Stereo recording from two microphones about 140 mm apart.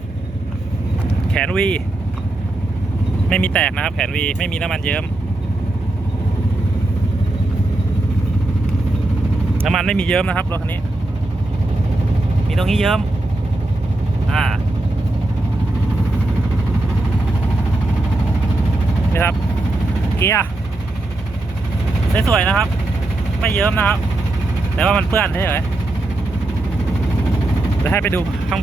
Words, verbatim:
แขนวีไม่มีแตกนะครับแขนวีไม่มีน้ำมันเยิ้มน้ำมันไม่มีเยิ้มนะครับรถคันนี้มีตรงนี้เยิ้มอ่านี่ครับเกียร์สวยๆนะครับไม่เยิ้มนะครับแต่ว่ามันเปื้อนเฉยๆจะให้ไปดูข้าง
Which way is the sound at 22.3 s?
5° left (ahead or behind).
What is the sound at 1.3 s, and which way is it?
Speech, 5° left (ahead or behind).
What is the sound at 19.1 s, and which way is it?
Vehicle, 15° left (ahead or behind).